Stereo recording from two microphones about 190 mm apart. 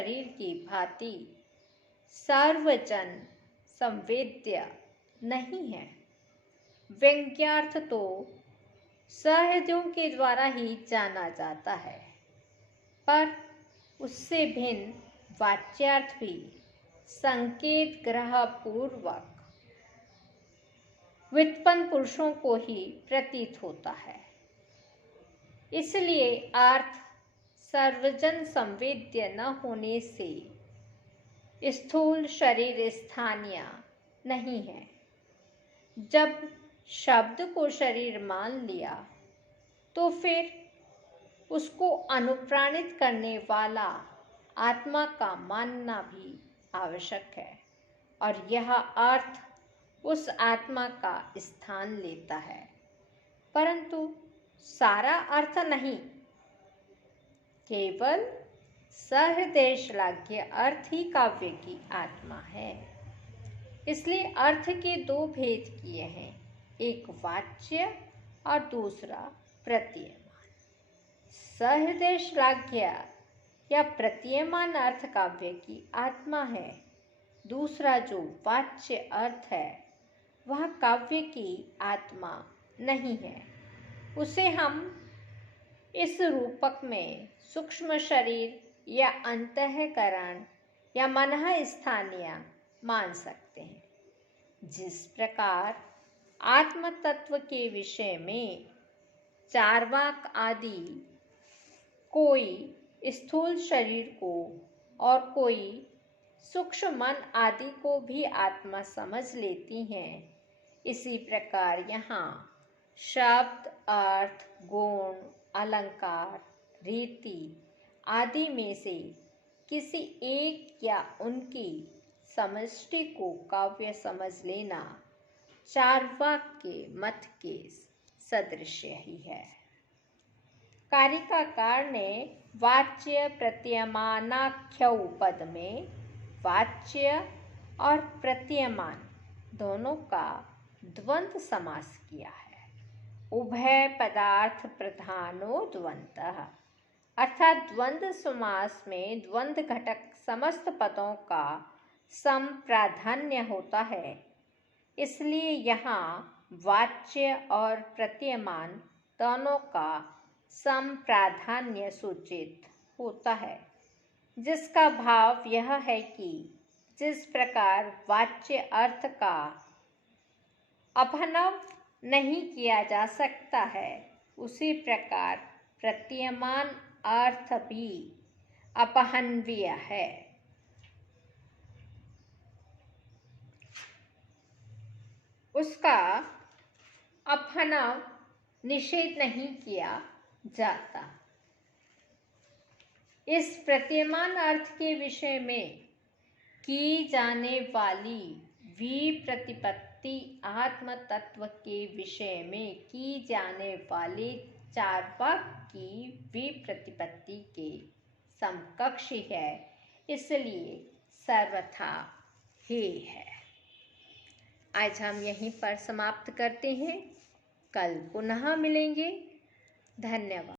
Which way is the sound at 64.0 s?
25° left (ahead or behind).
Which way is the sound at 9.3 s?
20° left (ahead or behind).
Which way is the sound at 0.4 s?
25° left (ahead or behind).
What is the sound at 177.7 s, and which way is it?
A woman's voice, 50° left (ahead or behind).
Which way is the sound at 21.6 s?
25° left (ahead or behind).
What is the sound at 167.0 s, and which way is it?
A woman's voice, 10° left (ahead or behind).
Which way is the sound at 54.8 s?
20° left (ahead or behind).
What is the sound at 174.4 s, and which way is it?
A woman's voice, 20° left (ahead or behind).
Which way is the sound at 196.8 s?
25° left (ahead or behind).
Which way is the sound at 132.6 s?
20° left (ahead or behind).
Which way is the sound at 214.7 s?
50° left (ahead or behind).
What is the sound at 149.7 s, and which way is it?
A woman's voice, 10° left (ahead or behind).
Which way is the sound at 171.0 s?
10° left (ahead or behind).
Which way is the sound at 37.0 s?
25° left (ahead or behind).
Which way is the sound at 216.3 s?
15° left (ahead or behind).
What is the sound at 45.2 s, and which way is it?
A woman's voice, 25° left (ahead or behind).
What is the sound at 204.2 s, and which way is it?
A woman's voice, 70° left (ahead or behind).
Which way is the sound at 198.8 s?
25° left (ahead or behind).